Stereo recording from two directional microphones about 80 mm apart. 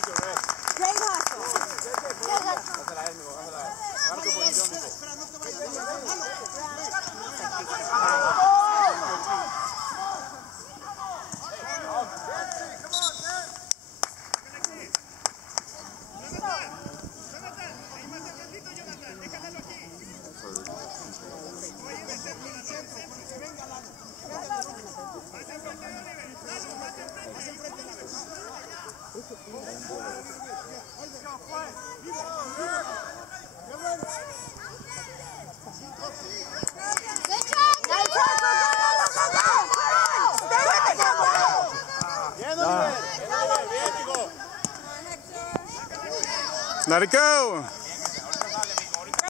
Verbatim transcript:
Great hustle. Hazla él, mijo, hazla él. Agarra tu posición, mijo. Espera, no te vayas. Let it go.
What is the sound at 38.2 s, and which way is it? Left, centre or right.
Run, left.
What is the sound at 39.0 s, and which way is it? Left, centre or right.
Honk, left.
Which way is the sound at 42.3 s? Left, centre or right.
Centre.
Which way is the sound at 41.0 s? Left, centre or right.
Left.